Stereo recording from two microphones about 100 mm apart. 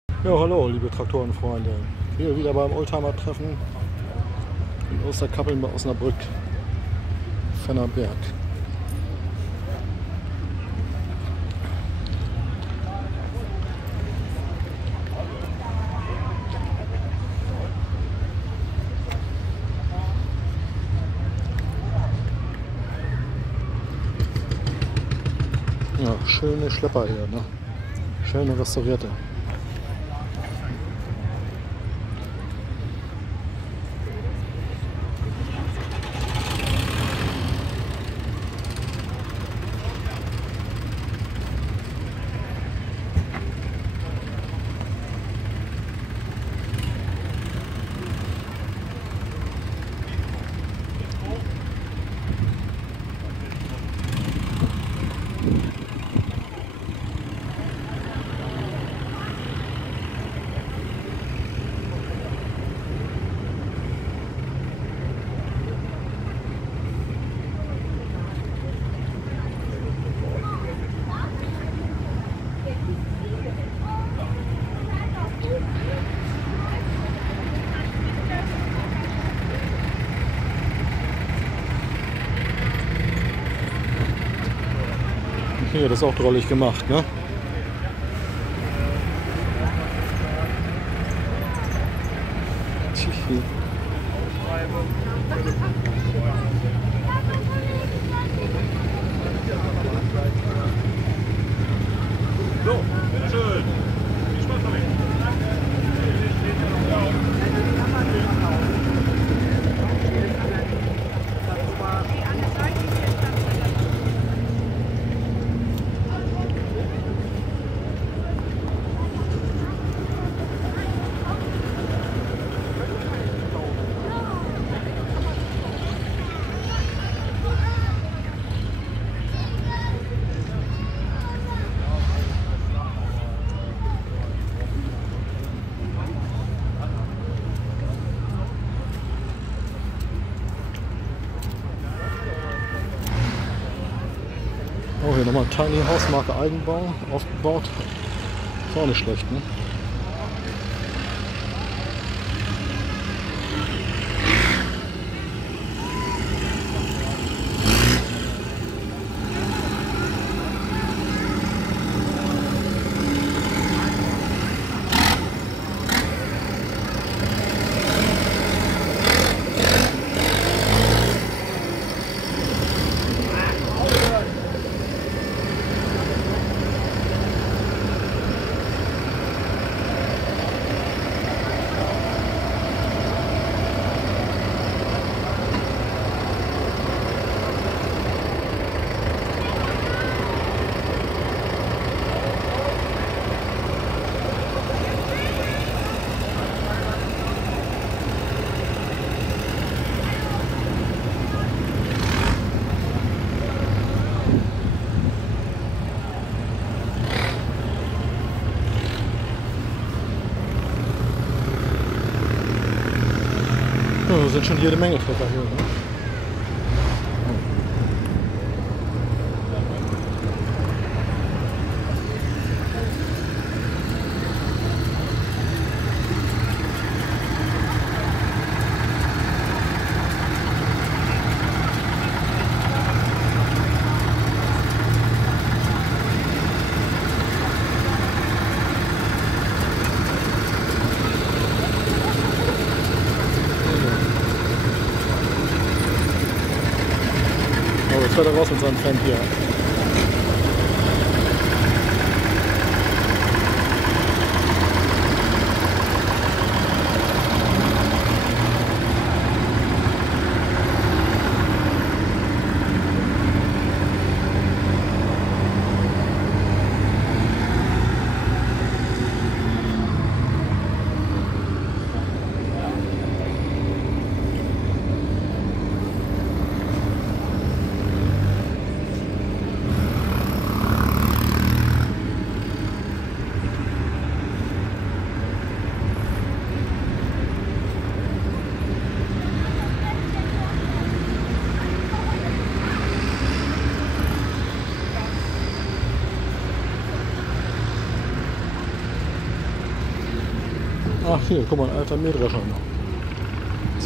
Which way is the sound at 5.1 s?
15° left (ahead or behind).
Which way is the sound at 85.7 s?
20° left (ahead or behind).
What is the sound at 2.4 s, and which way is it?
Speech, centre (ahead or behind).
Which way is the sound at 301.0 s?
70° left (ahead or behind).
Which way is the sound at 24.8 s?
15° left (ahead or behind).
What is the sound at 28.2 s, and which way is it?
Speech, 35° left (ahead or behind).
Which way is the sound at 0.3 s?
20° left (ahead or behind).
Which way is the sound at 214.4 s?
70° left (ahead or behind).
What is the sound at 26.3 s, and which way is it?
Speech, 40° left (ahead or behind).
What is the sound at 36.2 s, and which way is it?
Vehicle, 5° left (ahead or behind).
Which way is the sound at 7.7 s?
10° right (ahead or behind).